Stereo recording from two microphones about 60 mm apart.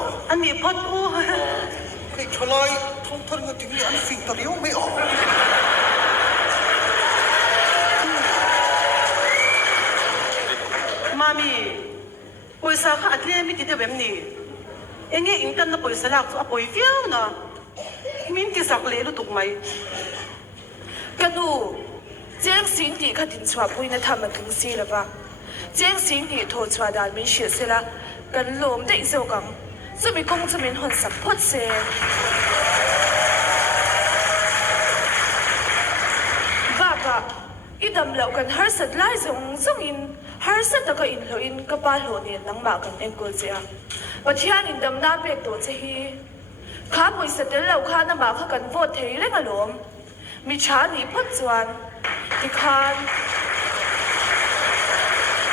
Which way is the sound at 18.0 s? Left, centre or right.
Left.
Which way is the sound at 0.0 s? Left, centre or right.
Left.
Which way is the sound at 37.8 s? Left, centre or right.
Left.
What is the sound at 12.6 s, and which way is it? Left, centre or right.
Speech, left.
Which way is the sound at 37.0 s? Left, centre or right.
Left.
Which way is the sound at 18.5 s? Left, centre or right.
Left.